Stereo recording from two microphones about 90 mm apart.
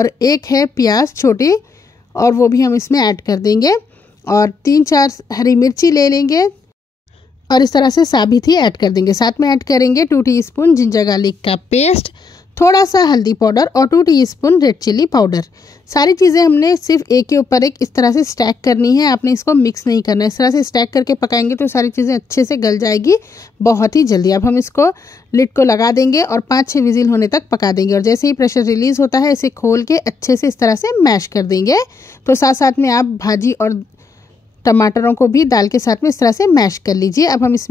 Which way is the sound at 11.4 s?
90° left.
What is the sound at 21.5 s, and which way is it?
A woman's voice, 30° left (ahead or behind).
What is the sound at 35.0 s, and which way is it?
Speech, 25° left (ahead or behind).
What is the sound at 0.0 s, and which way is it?
A woman's voice, 40° left (ahead or behind).